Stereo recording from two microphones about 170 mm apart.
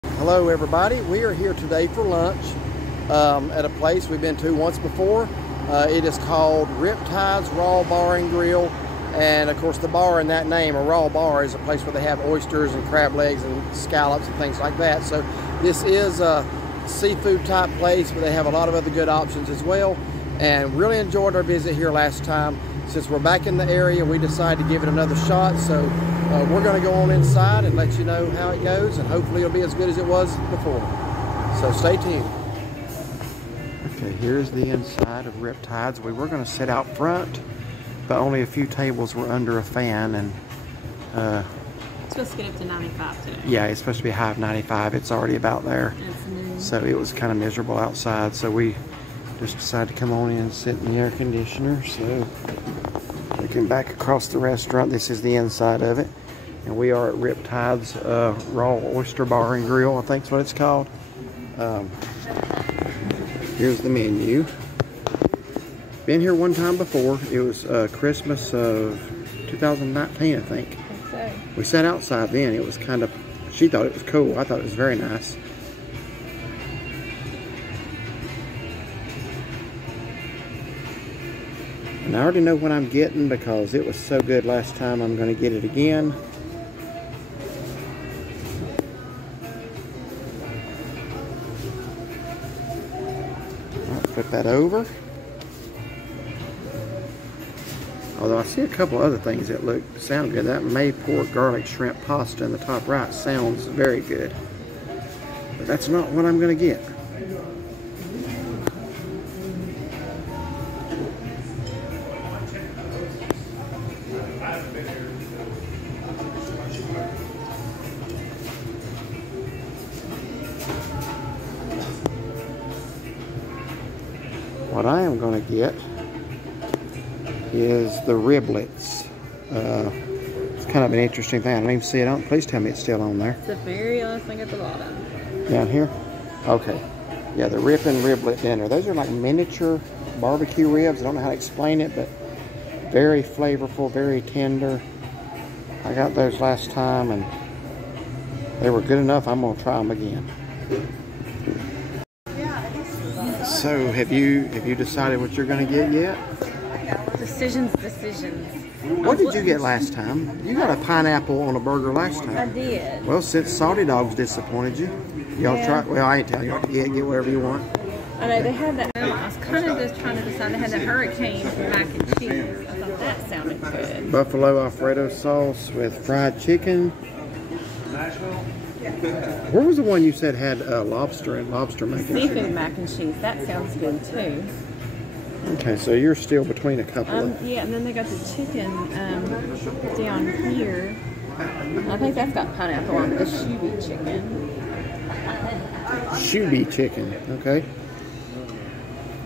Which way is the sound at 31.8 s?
25° left (ahead or behind).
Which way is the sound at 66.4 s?
Centre (ahead or behind).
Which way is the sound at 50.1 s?
30° left (ahead or behind).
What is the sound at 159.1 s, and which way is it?
Speech, 15° left (ahead or behind).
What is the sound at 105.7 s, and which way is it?
Speech, 10° left (ahead or behind).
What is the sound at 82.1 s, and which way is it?
Speech, 15° left (ahead or behind).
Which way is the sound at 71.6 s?
10° left (ahead or behind).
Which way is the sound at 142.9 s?
10° left (ahead or behind).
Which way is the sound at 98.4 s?
10° left (ahead or behind).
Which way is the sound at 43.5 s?
15° left (ahead or behind).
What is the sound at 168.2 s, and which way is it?
Speech, centre (ahead or behind).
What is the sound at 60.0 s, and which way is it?
Speech, 20° left (ahead or behind).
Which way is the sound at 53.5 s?
15° left (ahead or behind).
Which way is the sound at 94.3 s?
25° left (ahead or behind).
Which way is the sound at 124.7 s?
15° left (ahead or behind).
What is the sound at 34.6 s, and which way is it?
Speech, 25° left (ahead or behind).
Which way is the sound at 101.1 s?
Centre (ahead or behind).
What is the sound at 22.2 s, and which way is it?
Speech, 25° left (ahead or behind).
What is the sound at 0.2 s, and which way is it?
Speech, 20° left (ahead or behind).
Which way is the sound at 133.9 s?
5° left (ahead or behind).